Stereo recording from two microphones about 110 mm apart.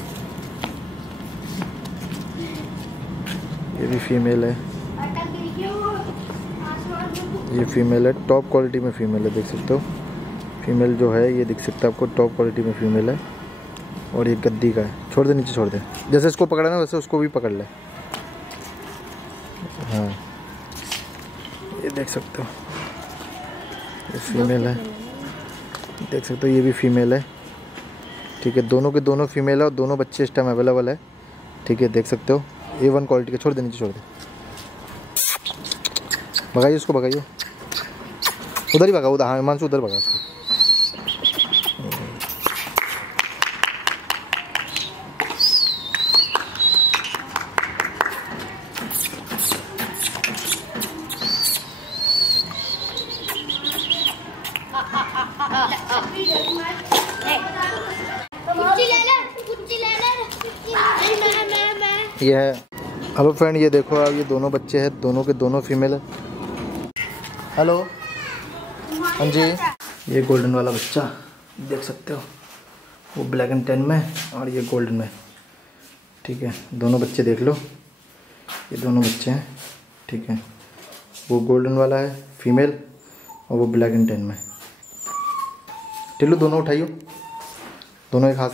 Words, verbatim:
ये भी फीमेल है, ये फीमेल है, टॉप क्वालिटी में फीमेल है, देख सकते हो। फीमेल जो है ये दिख सकता है आपको, टॉप क्वालिटी में फीमेल है। और ये गद्दी का है, छोड़ दे नीचे छोड़ दे, जैसे इसको पकड़ा ना वैसे उसको भी पकड़ ले। हाँ ये देख सकते हो, ये फीमेल है, देख सकते हो। ये भी फीमेल है, ठीक है। दोनों के दोनों फीमेल है और दोनों बच्चे इस टाइम अवेलेबल है, ठीक है, देख सकते हो। ए वन क्वालिटी के, छोड़ दे नीचे छोड़ दे, भगाइए उसको, भगाइए उधर ही भगा, उधर। हाँ हिमांशु उधर भगा उसको। ये है, हेलो फ्रेंड, ये देखो आप, ये दोनों बच्चे हैं, दोनों के दोनों फीमेल है। हेलो, हाँ जी, ये गोल्डन वाला बच्चा देख सकते हो, वो ब्लैक एंड टेन में और ये गोल्डन में, ठीक है। दोनों बच्चे देख लो, ये दोनों बच्चे हैं, ठीक है। वो गोल्डन वाला है फीमेल और वो ब्लैक एंड टेन में। टिल्लू दोनों उठाइयो, दोनों एक हाथ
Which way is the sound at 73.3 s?
10° left (ahead or behind).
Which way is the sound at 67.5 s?
45° left (ahead or behind).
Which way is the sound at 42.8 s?
30° right (ahead or behind).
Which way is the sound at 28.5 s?
15° left (ahead or behind).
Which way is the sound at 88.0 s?
10° left (ahead or behind).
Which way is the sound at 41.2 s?
35° right (ahead or behind).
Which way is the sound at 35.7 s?
15° left (ahead or behind).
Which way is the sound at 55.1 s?
25° right (ahead or behind).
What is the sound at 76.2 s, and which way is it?
Speech, 15° left (ahead or behind).